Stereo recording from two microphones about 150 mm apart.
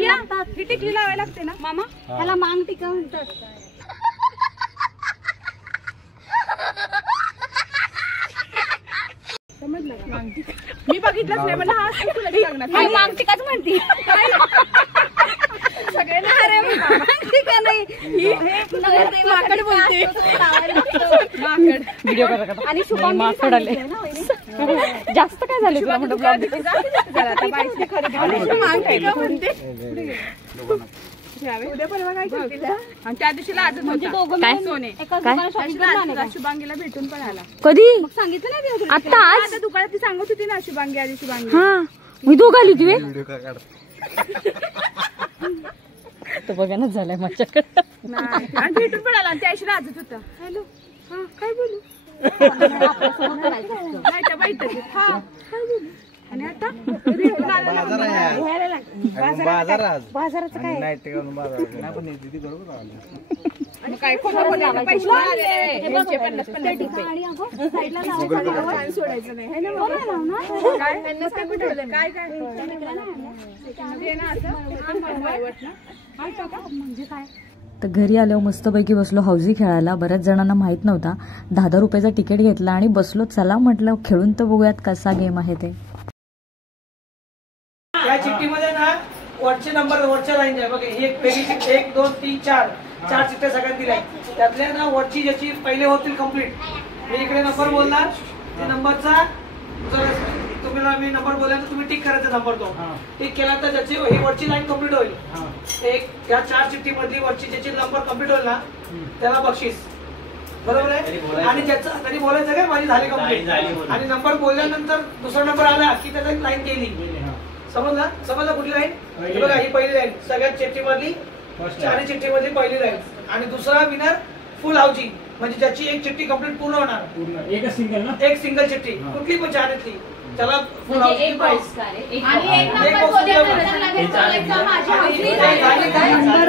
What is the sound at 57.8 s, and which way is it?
Speech, 90° right.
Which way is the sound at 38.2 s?
60° left (ahead or behind).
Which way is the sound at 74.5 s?
65° left (ahead or behind).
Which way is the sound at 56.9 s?
15° right (ahead or behind).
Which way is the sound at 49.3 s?
15° right (ahead or behind).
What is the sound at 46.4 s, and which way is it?
Speech, 30° right (ahead or behind).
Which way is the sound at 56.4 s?
Centre (ahead or behind).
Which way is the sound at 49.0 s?
40° right (ahead or behind).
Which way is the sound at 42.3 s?
25° right (ahead or behind).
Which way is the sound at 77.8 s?
25° left (ahead or behind).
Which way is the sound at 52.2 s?
65° right (ahead or behind).